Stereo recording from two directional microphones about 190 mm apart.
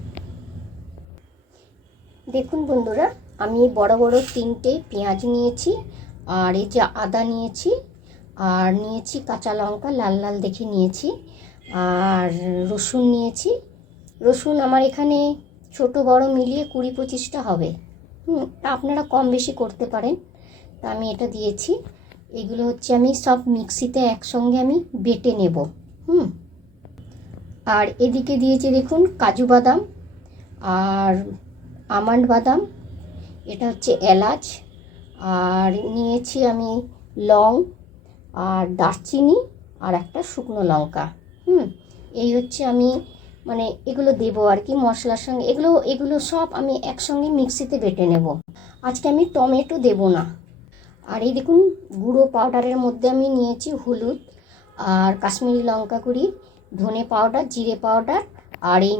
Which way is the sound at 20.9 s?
15° right (ahead or behind).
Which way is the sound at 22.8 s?
15° right (ahead or behind).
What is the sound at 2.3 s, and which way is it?
A woman's voice, 10° right (ahead or behind).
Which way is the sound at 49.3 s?
Centre (ahead or behind).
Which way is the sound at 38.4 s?
20° left (ahead or behind).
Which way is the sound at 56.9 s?
15° right (ahead or behind).